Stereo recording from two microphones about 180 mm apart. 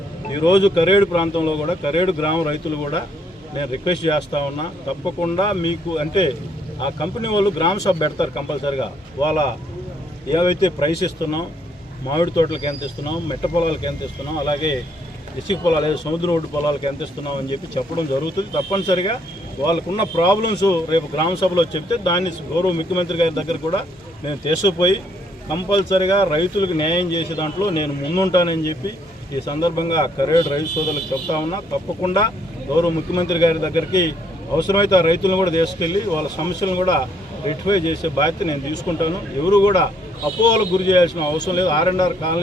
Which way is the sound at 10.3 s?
25° left (ahead or behind).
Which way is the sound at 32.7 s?
20° left (ahead or behind).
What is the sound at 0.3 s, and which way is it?
A man's voice, 25° left (ahead or behind).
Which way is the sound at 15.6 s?
25° left (ahead or behind).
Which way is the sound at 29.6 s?
25° left (ahead or behind).